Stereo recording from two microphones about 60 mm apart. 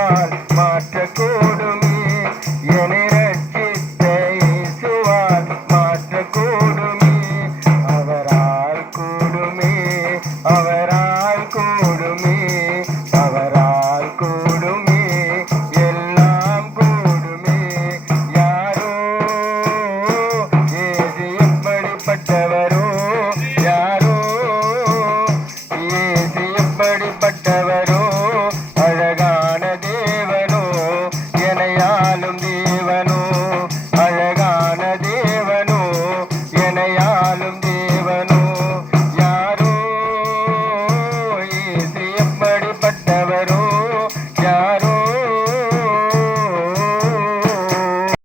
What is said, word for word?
மாற்றக்கூடுமே என்னை ரட்சித்த இயேசுவால் மாற்றக்கூடுமே அவரால் கூடுமே அவரால் கூடுமே அவரால் கூடுமே எல்லாம் கூடுமே யாரோ ஏது எப்படிப்பட்டவரோ யாரோ ஏது எப்படிப்பட்டவரோ அழகான தேவனோ எனையாளும் தேவனோ அழகான தேவனோ எனையாளும் தேவனோ யாரோ ஏது எப்படிப்பட்டவரோ யாரோ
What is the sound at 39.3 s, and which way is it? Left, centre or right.
Music, right.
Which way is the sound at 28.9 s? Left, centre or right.
Right.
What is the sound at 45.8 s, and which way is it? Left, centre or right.
Music, centre.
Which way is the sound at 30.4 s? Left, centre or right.
Right.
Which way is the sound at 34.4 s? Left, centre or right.
Right.